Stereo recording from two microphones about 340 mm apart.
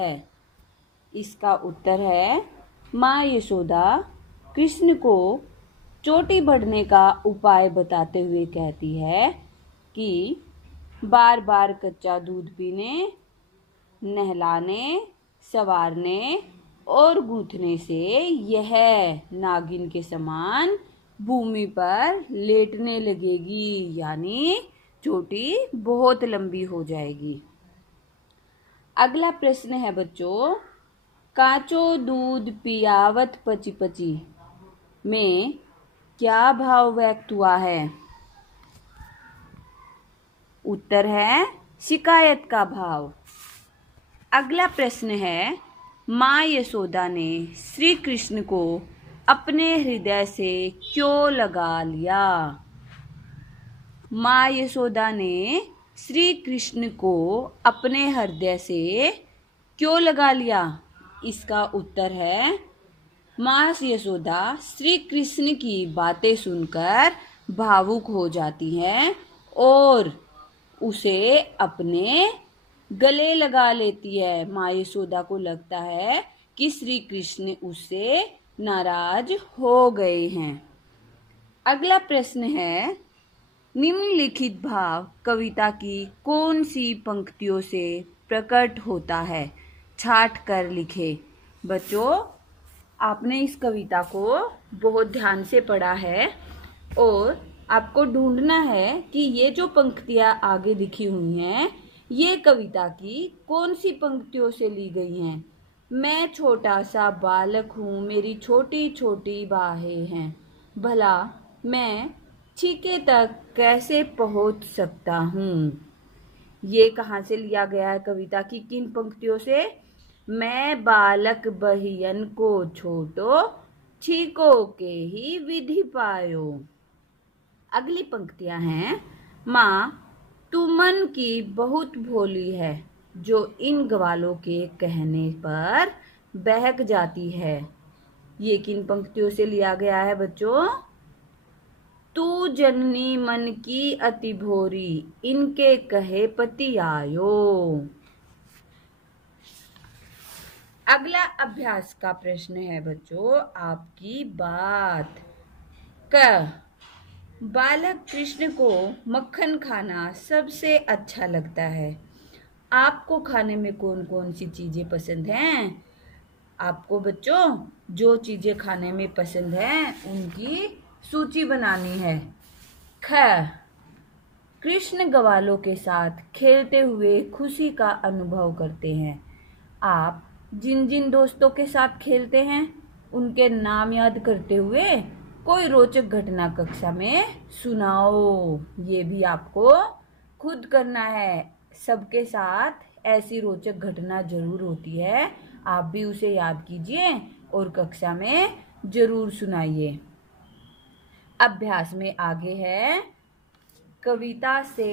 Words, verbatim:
है। इसका उत्तर है माँ यशोदा कृष्ण को चोटी बढ़ने का उपाय बताते हुए कहती है कि बार बार कच्चा दूध पीने, नहलाने, संवारने और गूंथने से यह नागिन के समान भूमि पर लेटने लगेगी, यानी चोटी बहुत लंबी हो जाएगी। अगला प्रश्न है बच्चों, काचो दूध पियावत पची पची में क्या भाव व्यक्त हुआ है? उत्तर है शिकायत का भाव। अगला प्रश्न है, माँ यशोदा ने श्री कृष्ण को अपने हृदय से क्यों लगा लिया? माँ यशोदा ने श्री कृष्ण को अपने हृदय से क्यों लगा लिया? इसका उत्तर है माँ यशोदा श्री कृष्ण की बातें सुनकर भावुक हो जाती हैं और उसे अपने गले लगा लेती है। माँ यशोदा को लगता है कि श्री कृष्ण उससे नाराज हो गए हैं। अगला प्रश्न है, निम्नलिखित भाव कविता की कौन सी पंक्तियों से प्रकट होता है? छाट कर लिखे। बच्चों, आपने इस कविता को बहुत ध्यान से पढ़ा है और आपको ढूंढना है कि ये जो पंक्तियाँ आगे लिखी हुई हैं ये कविता की कौन सी पंक्तियों से ली गई हैं। मैं छोटा सा बालक हूँ, मेरी छोटी छोटी बाहें हैं, भला मैं छीके तक कैसे पहुँच सकता हूँ। ये कहाँ से लिया गया है? कविता की किन पंक्तियों से? मैं बालक बहियन को छोटो, छीको के ही विधि पायो। अगली पंक्तियां हैं, माँ तू मन की बहुत भोली है, जो इन ग्वालों के कहने पर बहक जाती है। ये किन पंक्तियों से लिया गया है बच्चों? तू जननी मन की अति भोरी, इनके कहे पति आयो। अगला अभ्यास का प्रश्न है बच्चों, आपकी बात। क बालक कृष्ण को मक्खन खाना सबसे अच्छा लगता है। आपको खाने में कौन कौन सी चीज़ें पसंद हैं? आपको बच्चों जो चीज़ें खाने में पसंद हैं उनकी सूची बनानी है। ख कृष्ण ग्वालों के साथ खेलते हुए खुशी का अनुभव करते हैं। आप जिन जिन दोस्तों के साथ खेलते हैं उनके नाम याद करते हुए कोई रोचक घटना कक्षा में सुनाओ। ये भी आपको खुद करना है। सबके साथ ऐसी रोचक घटना जरूर होती है, आप भी उसे याद कीजिए और कक्षा में जरूर सुनाइए। अभ्यास में आगे है, कविता से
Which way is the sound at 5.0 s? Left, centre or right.
Left.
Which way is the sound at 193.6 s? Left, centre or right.
Right.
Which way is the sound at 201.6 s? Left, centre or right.
Centre.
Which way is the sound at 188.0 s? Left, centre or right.
Right.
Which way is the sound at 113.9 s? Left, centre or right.
Centre.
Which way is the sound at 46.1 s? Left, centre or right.
Centre.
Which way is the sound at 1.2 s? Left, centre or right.
Centre.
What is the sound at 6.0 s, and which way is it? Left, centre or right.
A woman's voice, centre.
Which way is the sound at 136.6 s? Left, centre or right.
Centre.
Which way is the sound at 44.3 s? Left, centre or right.
Centre.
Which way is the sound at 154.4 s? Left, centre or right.
Right.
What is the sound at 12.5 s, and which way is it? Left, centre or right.
A woman's voice, centre.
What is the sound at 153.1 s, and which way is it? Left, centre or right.
Speech, right.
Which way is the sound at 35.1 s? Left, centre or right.
Centre.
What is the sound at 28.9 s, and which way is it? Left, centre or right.
A woman's voice, centre.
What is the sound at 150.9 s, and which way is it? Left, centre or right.
Speech, centre.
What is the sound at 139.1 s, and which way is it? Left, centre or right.
Speech, centre.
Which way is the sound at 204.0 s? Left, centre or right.
Centre.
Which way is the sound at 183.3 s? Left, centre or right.
Right.